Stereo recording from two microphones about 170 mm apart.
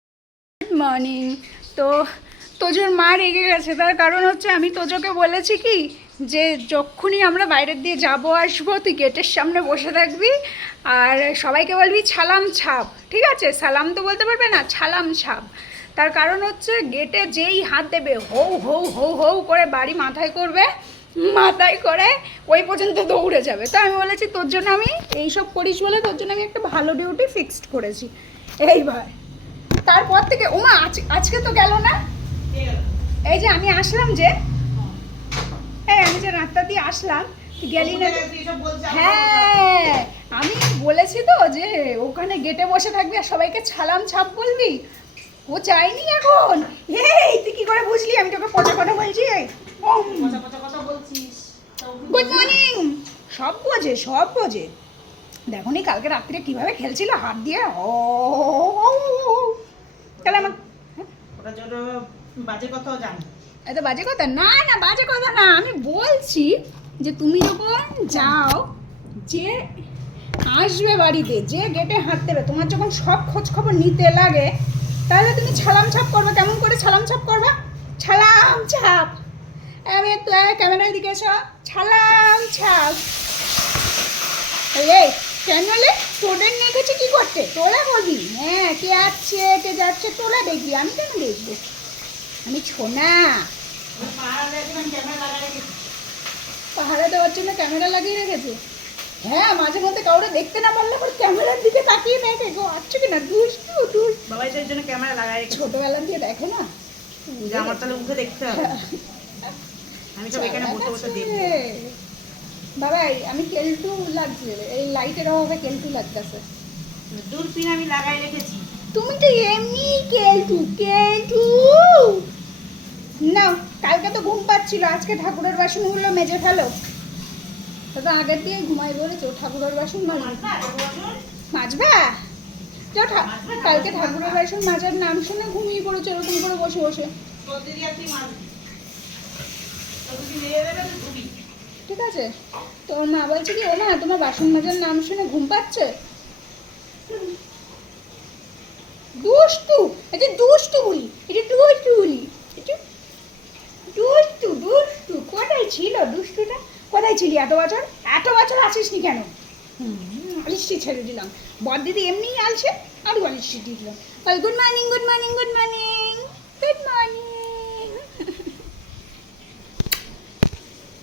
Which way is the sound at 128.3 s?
25° right (ahead or behind).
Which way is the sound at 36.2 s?
10° right (ahead or behind).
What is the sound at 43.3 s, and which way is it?
A woman's voice, 20° right (ahead or behind).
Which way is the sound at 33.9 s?
20° right (ahead or behind).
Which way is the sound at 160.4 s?
25° right (ahead or behind).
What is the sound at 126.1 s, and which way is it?
A child's voice, 25° right (ahead or behind).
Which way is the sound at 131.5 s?
25° right (ahead or behind).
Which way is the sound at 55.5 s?
20° right (ahead or behind).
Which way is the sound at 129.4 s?
30° right (ahead or behind).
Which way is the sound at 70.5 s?
30° right (ahead or behind).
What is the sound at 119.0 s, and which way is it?
A child's voice, 25° right (ahead or behind).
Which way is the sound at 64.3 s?
25° right (ahead or behind).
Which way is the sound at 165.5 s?
40° right (ahead or behind).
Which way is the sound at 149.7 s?
25° right (ahead or behind).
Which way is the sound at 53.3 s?
10° right (ahead or behind).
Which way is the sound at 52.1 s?
50° left (ahead or behind).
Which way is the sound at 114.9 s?
25° right (ahead or behind).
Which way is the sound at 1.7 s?
10° right (ahead or behind).